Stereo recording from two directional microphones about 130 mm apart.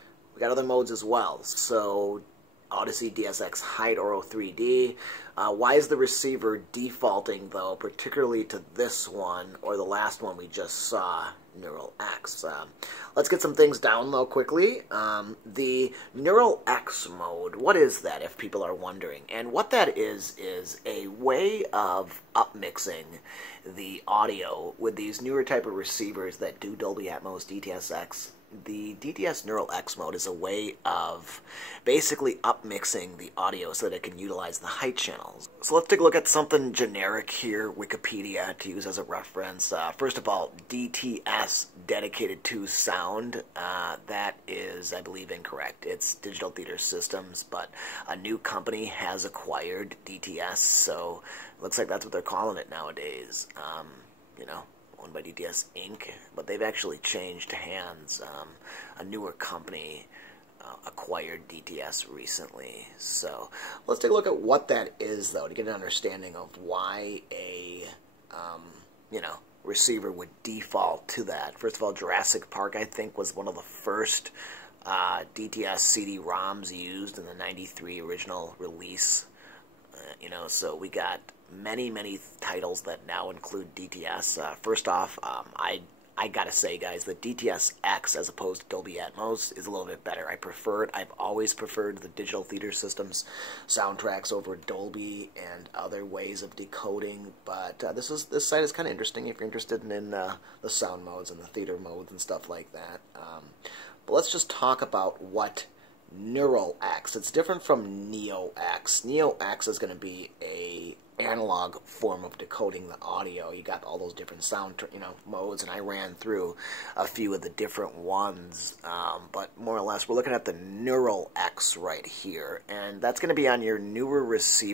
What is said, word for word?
We got other modes as well. So Odyssey D S X Hide Oro three D. Uh, why is the receiver defaulting, though, particularly to this one or the last one we just saw, Neural X? Um, let's get some things down, though, quickly. Um, the Neural X mode, what is that, if people are wondering? And what that is, is a way of upmixing the audio with these newer type of receivers that do Dolby Atmos D T S X. The D T S Neural X mode is a way of basically upmixing the audio so that it can utilize the height channels. So let's take a look at something generic here, Wikipedia, to use as a reference. Uh, first of all, D T S, dedicated to sound. Uh, that is, I believe, incorrect. It's Digital Theater Systems, but a new company has acquired D T S, so it looks like that's what they're calling it nowadays. Um, you know. Owned by D T S Incorporated, but they've actually changed hands. Um, a newer company uh, acquired D T S recently. So let's take a look at what that is, though, to get an understanding of why a um, you know receiver would default to that. First of all, Jurassic Park, I think, was one of the first uh, D T S C D ROMs used in the ninety-three original release. Uh, you know, so we got many, many titles that now include D T S. Uh, first off, um, I I gotta say, guys, that D T S X, as opposed to Dolby Atmos, is a little bit better. I prefer it. I've always preferred the Digital Theater Systems soundtracks over Dolby and other ways of decoding. But uh, this is this site is kind of interesting if you're interested in, in uh, the sound modes and the theater modes and stuff like that. Um, but let's just talk about what Neural X. It's different from Neo X. Neo X is going to be a analog form of decoding the audio. You got all those different sound, you know, modes, and I ran through a few of the different ones. Um, but more or less, we're looking at the Neural X right here, and that's going to be on your newer receiver.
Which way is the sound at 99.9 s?
20° right (ahead or behind).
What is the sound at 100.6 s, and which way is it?
Speech, 40° right (ahead or behind).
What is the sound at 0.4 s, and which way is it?
Speech, 25° right (ahead or behind).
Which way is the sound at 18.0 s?
Centre (ahead or behind).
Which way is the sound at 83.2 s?
15° right (ahead or behind).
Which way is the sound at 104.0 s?
40° right (ahead or behind).